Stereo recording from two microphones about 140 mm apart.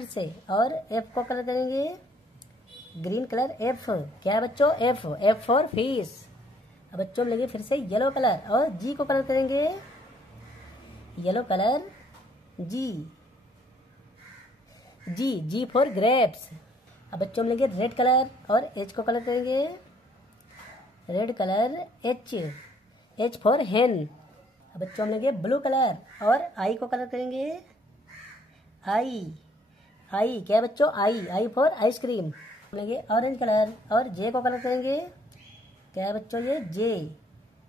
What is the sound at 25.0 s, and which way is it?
A woman's voice, 35° left (ahead or behind).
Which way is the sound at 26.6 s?
Centre (ahead or behind).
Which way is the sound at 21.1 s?
30° left (ahead or behind).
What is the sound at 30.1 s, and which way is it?
A woman's voice, 10° left (ahead or behind).